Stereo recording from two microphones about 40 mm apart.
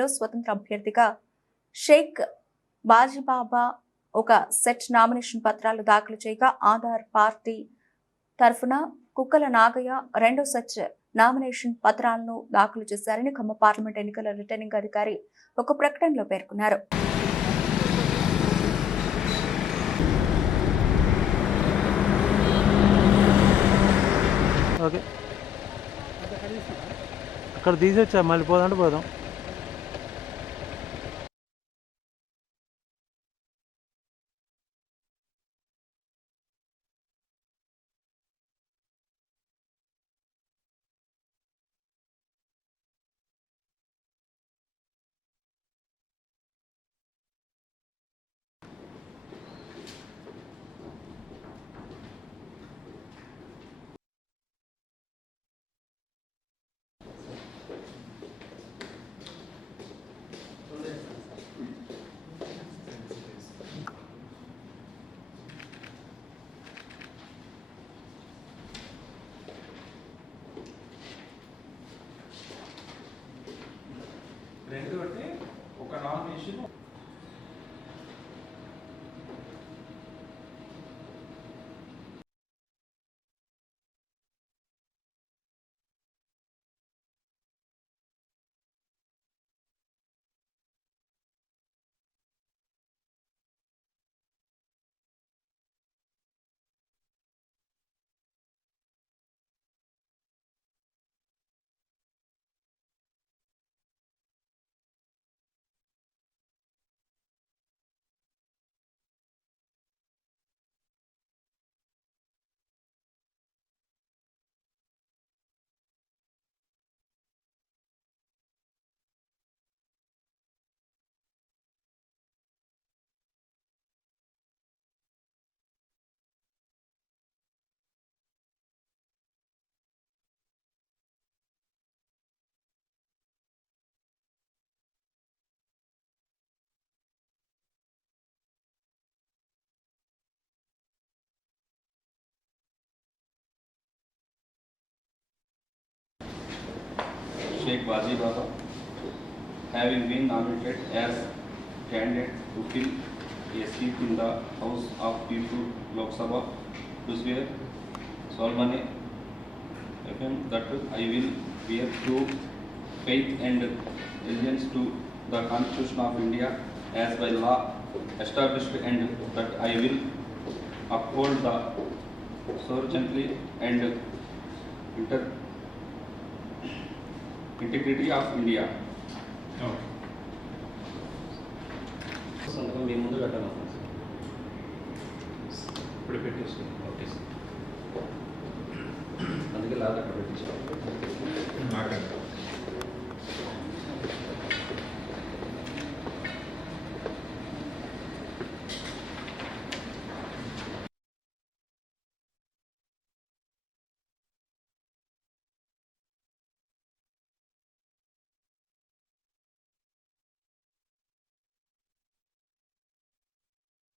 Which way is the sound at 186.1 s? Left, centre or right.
Centre.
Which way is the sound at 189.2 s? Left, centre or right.
Centre.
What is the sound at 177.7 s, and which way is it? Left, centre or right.
A man's voice, centre.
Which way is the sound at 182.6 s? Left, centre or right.
Right.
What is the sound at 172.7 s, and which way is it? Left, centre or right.
A man's voice, centre.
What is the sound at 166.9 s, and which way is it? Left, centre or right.
A man's voice, centre.